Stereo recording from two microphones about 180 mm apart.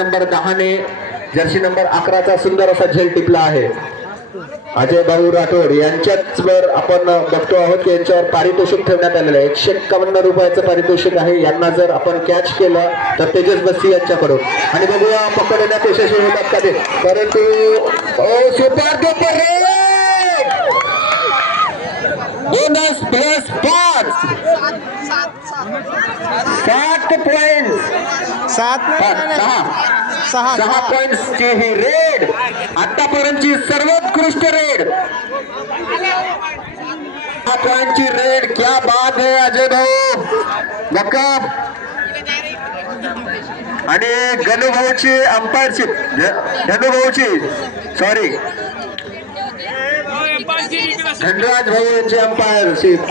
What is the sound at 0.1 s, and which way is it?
Speech, 25° left (ahead or behind).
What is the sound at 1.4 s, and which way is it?
Speech, 50° left (ahead or behind).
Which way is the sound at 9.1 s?
40° left (ahead or behind).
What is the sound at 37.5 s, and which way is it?
A man's voice, 35° left (ahead or behind).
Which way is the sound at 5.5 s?
40° left (ahead or behind).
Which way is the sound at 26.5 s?
40° left (ahead or behind).